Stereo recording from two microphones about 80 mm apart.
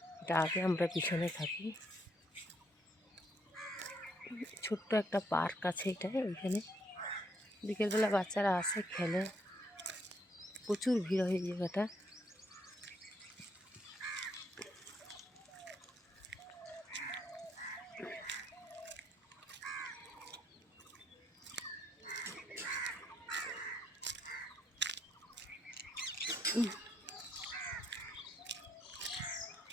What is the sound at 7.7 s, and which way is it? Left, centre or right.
Speech, left.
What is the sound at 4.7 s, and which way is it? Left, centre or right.
Speech, left.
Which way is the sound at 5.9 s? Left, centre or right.
Left.